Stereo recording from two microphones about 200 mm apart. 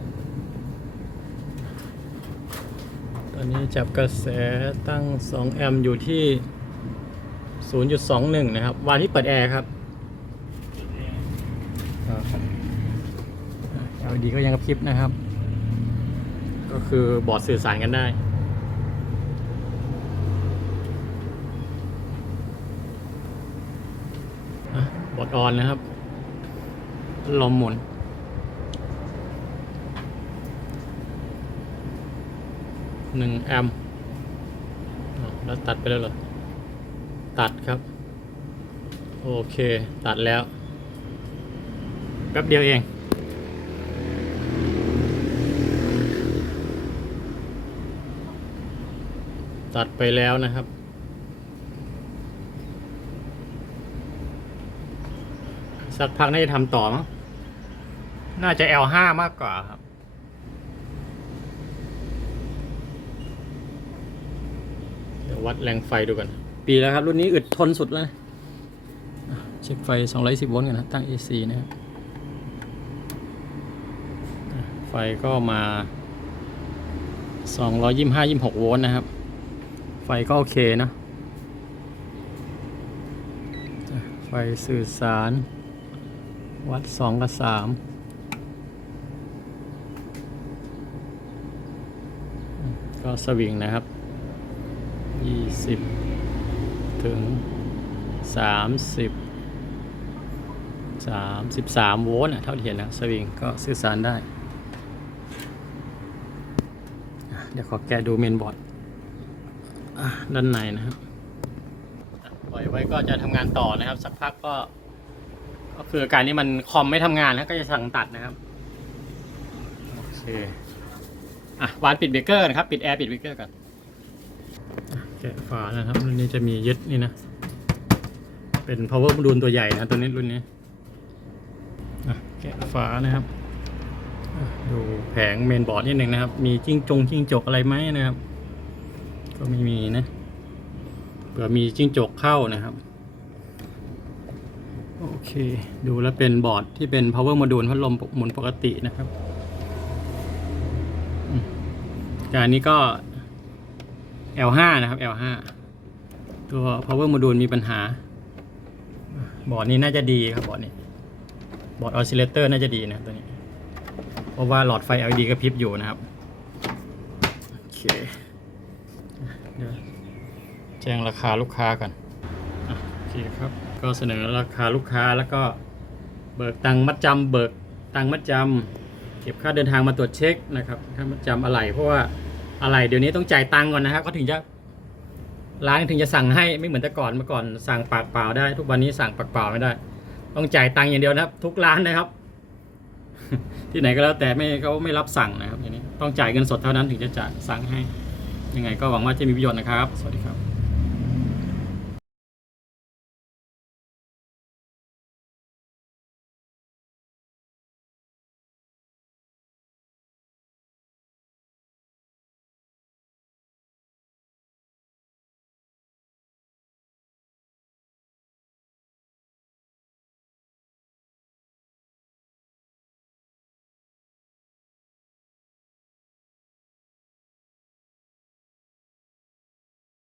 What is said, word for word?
ตอนนี้จับกระแสตั้งสองแอมป์อยู่ที่ ศูนย์จุดสองหนึ่ง นะครับวาล์วที่เปิดแอร์ครับ แอล อี ดี ก็ยังกระพริบนะครับก็คือบอร์ดสื่อสารกันได้บอร์ดออนนะครับลมหมุนหนึ่งแอมป์แล้วตัดไปแล้วเหรอตัดครับโอเคตัดแล้วแป๊บเดียวเองตัดไปแล้วนะครับสักพักน่าจะทำต่อมั้งน่าจะ แอล ห้า มากกว่าครับเดี๋ยววัดแรงไฟดูกันปีแล้วครับรุ่นนี้อึดทนสุดแล้วเช็คไฟสองร้อยสิบโวลต์กันนะตั้ง เอ ซี นะครับไฟก็มาสองร้อยยี่สิบห้า ยี่สิบหกโวลต์นะครับไฟก็โอเคนะไฟสื่อสารวัดสองกับสามก็สวิงนะครับยี่สิบถึงสามสิบ สามสิบสามโวลต์เท่าที่เห็นนะสวิงก็สื่อสารได้เดี๋ยวขอแกะดูเมนบอร์ดด้านในนะครับปล่อยไว้ก็จะทำงานต่อนะครับสักพักก็ก็คือการนี้มันคอมไม่ทำงานนะก็จะสั่งตัดนะครับโอเคอ่ะวาล์วปิดเบรกเกอร์นะครับปิดแอร์ปิดเบรกเกอร์ก่อนแกะฝานะครับรุ่นนี้จะมียึดนี่นะเป็น power module ตัวใหญ่นะตัวนี้รุ่นนี้อ่ะแกะฝานะครับดูแผงเมนบอร์ดนิดหนึ่งนะครับมีจิ้งจงจิ้งจกอะไรไหมนะครับก็ไม่มีนะเผื่อมีจิ้งจกเข้านะครับโอเคดูแล้วเป็นบอร์ดที่เป็น power module พัดลมหมุนปกตินะครับการนี้ก็ แอล ห้า นะครับ แอล ห้า ตัว power module มีปัญหาบอร์ดนี้น่าจะดีครับบอร์ดนี้บอร์ดออสซิลเลเตอร์น่าจะดีนะตัวนี้เพราะว่าหลอดไฟ แอล อี ดี กระพริบอยู่นะครับโอเคเดี๋ยวแจ้งราคาลูกค้ากันโอเคครับก็เสนอราคาลูกค้าแล้วก็เบิกตังค์มัดจำเบิกตังค์มัดจำเก็บค่าเดินทางมาตรวจเช็คนะครับค่ามัดจำอะไรเพราะว่าอะไรเดี๋ยวนี้ต้องจ่ายตังค์ก่อนนะครับก็ถึงจะร้านถึงจะสั่งให้ไม่เหมือนแต่ก่อนเมื่อก่อนสั่งปากเปล่าได้ทุกวันนี้สั่งปากเปล่าไม่ได้ต้องจ่ายตังค์อย่างเดียวนะครับทุกร้านนะครับที่ไหนก็แล้วแต่ไม่เขาไม่รับสั่งนะครับอย่างนี้ต้องจ่ายเงินสดเท่านั้นถึงจะจ่ายสั่งให้ยังไงก็หวังว่าจะมีประโยชน์นะครับสวัสดีครับ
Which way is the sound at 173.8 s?
Centre (ahead or behind).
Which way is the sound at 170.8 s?
Centre (ahead or behind).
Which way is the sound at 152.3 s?
Centre (ahead or behind).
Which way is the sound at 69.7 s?
30° left (ahead or behind).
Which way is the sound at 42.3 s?
10° left (ahead or behind).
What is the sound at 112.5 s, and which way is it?
Speech, centre (ahead or behind).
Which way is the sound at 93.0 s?
10° left (ahead or behind).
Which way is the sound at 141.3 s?
5° right (ahead or behind).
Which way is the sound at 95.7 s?
5° left (ahead or behind).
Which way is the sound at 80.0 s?
10° left (ahead or behind).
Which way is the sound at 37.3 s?
Centre (ahead or behind).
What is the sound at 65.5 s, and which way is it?
Speech, 5° right (ahead or behind).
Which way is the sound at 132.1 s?
5° left (ahead or behind).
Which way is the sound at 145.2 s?
10° left (ahead or behind).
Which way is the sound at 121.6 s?
5° left (ahead or behind).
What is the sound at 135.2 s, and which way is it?
Speech, 10° left (ahead or behind).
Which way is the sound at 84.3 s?
10° left (ahead or behind).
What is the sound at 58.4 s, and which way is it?
Speech, 5° right (ahead or behind).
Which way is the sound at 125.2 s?
5° right (ahead or behind).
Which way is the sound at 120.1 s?
15° left (ahead or behind).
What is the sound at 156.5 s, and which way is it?
Speech, 5° left (ahead or behind).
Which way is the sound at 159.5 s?
10° left (ahead or behind).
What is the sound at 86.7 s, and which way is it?
Speech, 10° left (ahead or behind).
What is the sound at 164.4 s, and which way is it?
Speech, 10° left (ahead or behind).